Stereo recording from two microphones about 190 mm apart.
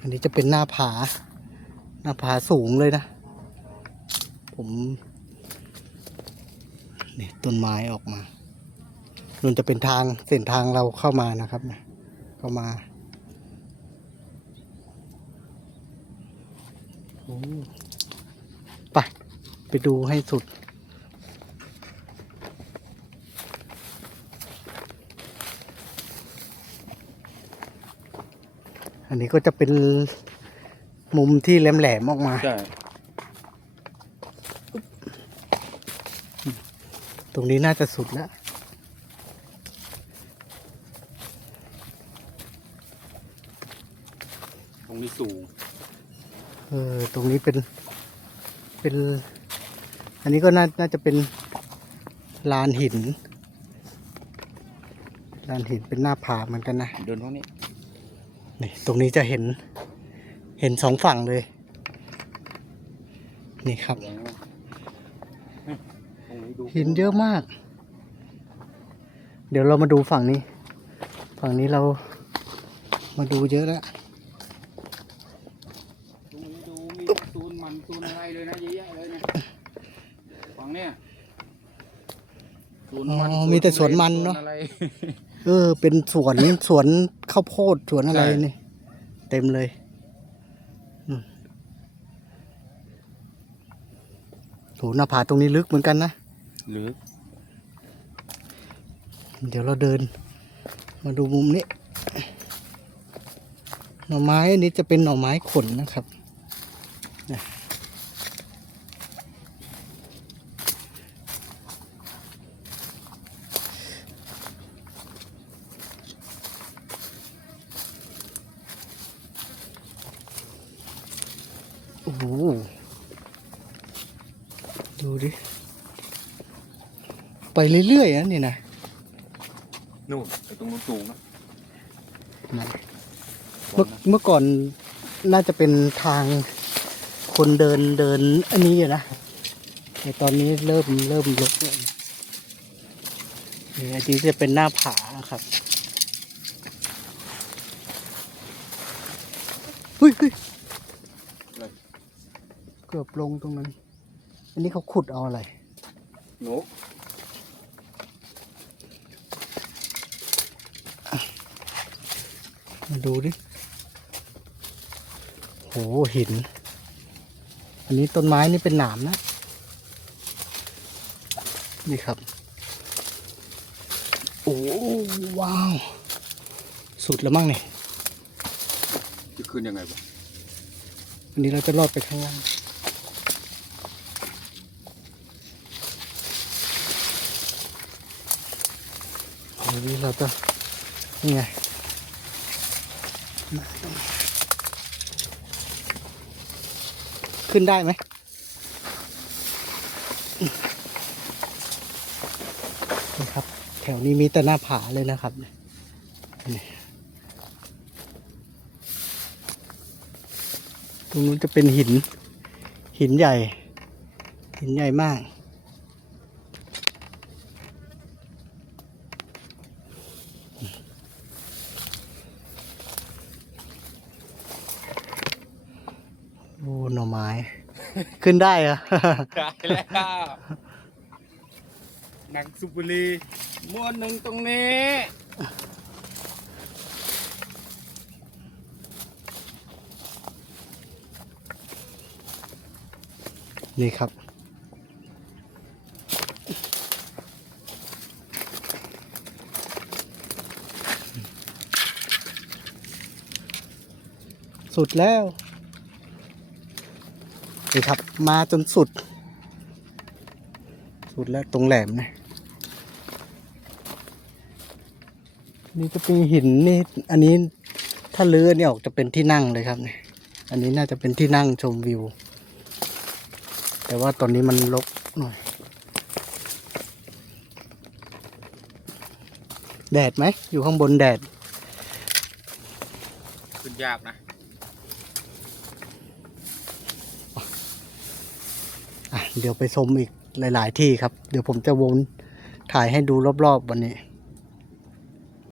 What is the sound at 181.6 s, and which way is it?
Speech, 30° right (ahead or behind).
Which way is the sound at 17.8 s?
25° right (ahead or behind).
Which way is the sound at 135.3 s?
25° left (ahead or behind).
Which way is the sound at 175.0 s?
20° right (ahead or behind).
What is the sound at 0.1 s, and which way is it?
Speech, 15° right (ahead or behind).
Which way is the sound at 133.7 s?
30° left (ahead or behind).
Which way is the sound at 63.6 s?
35° right (ahead or behind).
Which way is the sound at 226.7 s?
5° right (ahead or behind).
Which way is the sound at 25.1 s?
5° left (ahead or behind).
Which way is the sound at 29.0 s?
15° left (ahead or behind).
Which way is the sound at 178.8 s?
25° right (ahead or behind).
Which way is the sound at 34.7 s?
15° left (ahead or behind).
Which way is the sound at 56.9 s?
45° right (ahead or behind).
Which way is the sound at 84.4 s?
60° right (ahead or behind).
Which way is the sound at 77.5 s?
50° right (ahead or behind).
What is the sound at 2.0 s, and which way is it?
Speech, 5° right (ahead or behind).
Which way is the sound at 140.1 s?
35° left (ahead or behind).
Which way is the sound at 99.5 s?
25° right (ahead or behind).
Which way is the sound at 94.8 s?
20° right (ahead or behind).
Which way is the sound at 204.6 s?
30° right (ahead or behind).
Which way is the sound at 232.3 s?
55° left (ahead or behind).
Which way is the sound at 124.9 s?
35° right (ahead or behind).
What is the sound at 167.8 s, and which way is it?
Speech, 20° right (ahead or behind).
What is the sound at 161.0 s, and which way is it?
Dog, 20° right (ahead or behind).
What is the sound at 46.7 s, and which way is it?
Speech, 20° left (ahead or behind).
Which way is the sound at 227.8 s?
10° left (ahead or behind).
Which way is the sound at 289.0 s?
10° right (ahead or behind).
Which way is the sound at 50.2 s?
20° left (ahead or behind).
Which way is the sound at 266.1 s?
35° left (ahead or behind).